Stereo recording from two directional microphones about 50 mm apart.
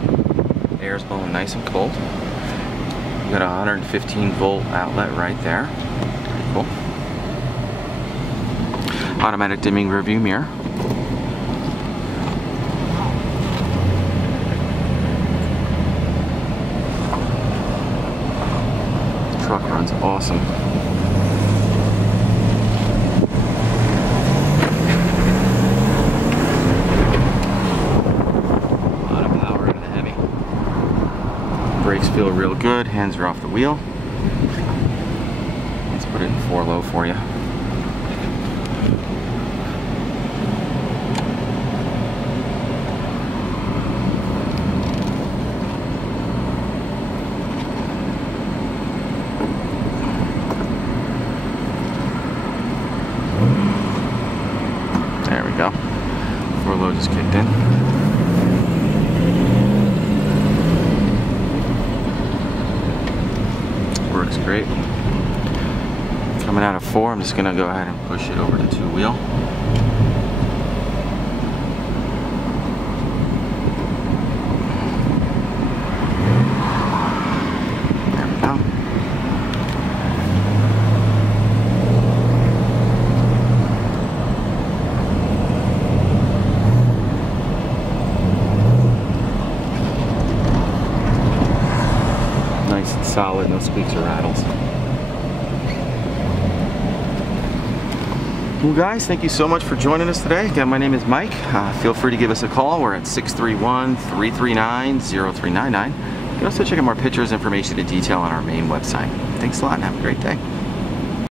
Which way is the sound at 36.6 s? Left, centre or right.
Right.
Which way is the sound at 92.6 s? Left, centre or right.
Right.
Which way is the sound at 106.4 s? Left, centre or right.
Centre.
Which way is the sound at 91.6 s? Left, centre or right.
Left.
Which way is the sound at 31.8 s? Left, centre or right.
Right.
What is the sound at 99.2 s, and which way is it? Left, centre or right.
Speech, centre.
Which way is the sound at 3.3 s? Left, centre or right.
Right.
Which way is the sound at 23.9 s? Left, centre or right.
Right.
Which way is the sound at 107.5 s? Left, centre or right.
Centre.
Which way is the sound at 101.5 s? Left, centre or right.
Centre.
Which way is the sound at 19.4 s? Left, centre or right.
Centre.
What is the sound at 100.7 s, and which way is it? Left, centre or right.
Speech, centre.